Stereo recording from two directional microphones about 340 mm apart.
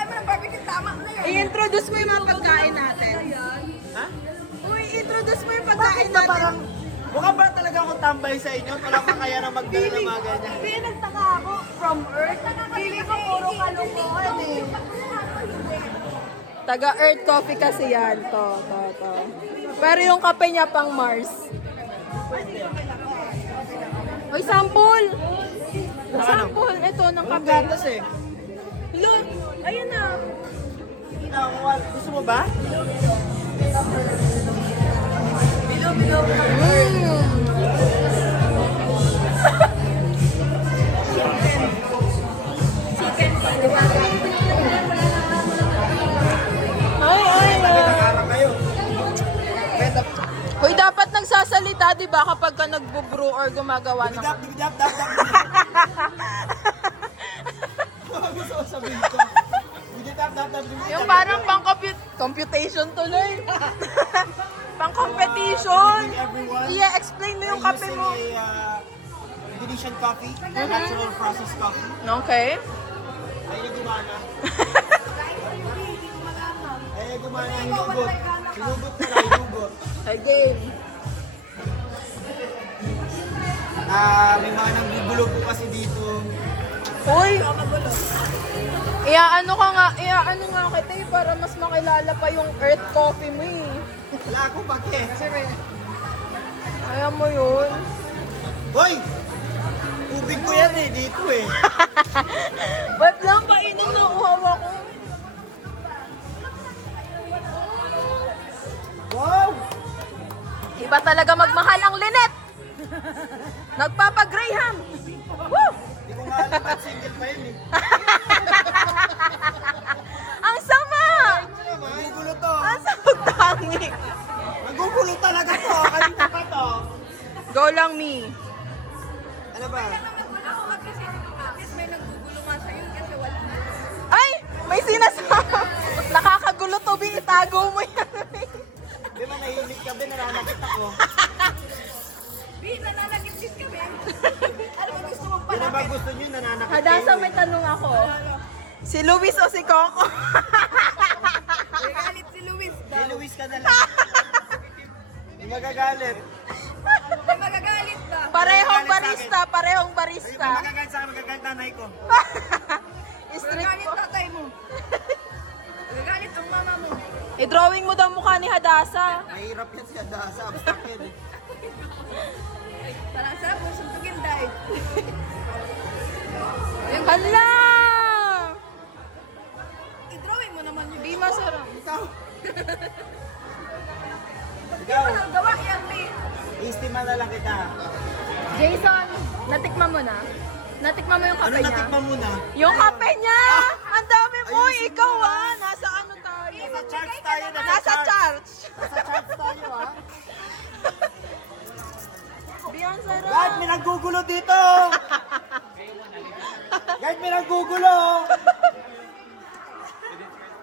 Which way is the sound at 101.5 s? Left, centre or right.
Centre.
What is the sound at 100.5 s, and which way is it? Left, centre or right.
A woman's voice, centre.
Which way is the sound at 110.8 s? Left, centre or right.
Centre.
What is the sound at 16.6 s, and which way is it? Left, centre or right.
A woman's voice, centre.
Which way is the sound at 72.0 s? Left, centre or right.
Centre.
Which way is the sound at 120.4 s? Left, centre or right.
Centre.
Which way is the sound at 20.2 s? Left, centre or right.
Centre.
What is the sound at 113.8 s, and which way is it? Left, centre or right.
Speech, centre.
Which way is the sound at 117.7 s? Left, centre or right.
Centre.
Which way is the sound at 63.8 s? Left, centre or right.
Centre.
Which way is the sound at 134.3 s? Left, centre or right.
Centre.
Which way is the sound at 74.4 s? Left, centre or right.
Centre.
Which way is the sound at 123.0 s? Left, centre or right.
Centre.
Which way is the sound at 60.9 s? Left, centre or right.
Centre.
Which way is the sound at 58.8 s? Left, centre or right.
Centre.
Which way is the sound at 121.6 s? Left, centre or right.
Right.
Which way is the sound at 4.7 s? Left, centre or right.
Right.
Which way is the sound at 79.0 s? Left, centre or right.
Centre.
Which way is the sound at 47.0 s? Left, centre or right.
Centre.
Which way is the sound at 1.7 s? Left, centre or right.
Right.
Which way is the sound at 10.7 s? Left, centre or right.
Centre.